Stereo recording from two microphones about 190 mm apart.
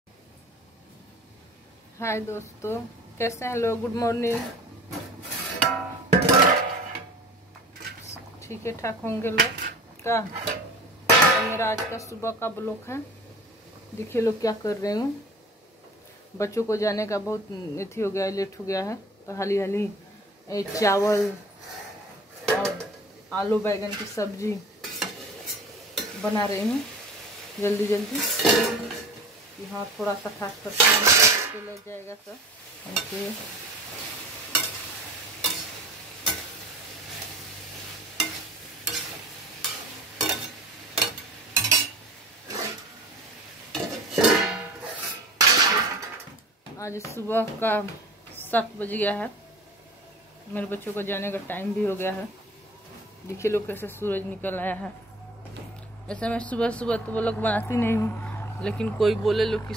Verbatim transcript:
हाय दोस्तों, कैसे हैं लोग? Good morning. ठीक है ठाक होंगे लोग का। मेरा आज का सुबह का ब्लॉग है। देखिए लोग क्या कर रही हूँ। बच्चों को जाने का बहुत अथी हो गया है, लेट हो गया है, तो हाली हाली चावल और आलू बैगन की सब्जी बना रही हूँ जल्दी जल्दी। यहाँ थोड़ा सा खास करके लग जाएगा सब। ओके आज सुबह का सात बज गया है। मेरे बच्चों को जाने का टाइम भी हो गया है। देखिए लोग कैसे सूरज निकल आया है। ऐसे मैं सुबह सुबह तो वो लोग बनाती नहीं हूँ, लेकिन कोई बोले लोग कि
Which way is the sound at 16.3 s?
15° left (ahead or behind).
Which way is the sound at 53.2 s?
15° left (ahead or behind).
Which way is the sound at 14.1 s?
15° left (ahead or behind).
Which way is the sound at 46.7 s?
15° left (ahead or behind).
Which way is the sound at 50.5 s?
10° left (ahead or behind).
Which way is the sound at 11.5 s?
15° left (ahead or behind).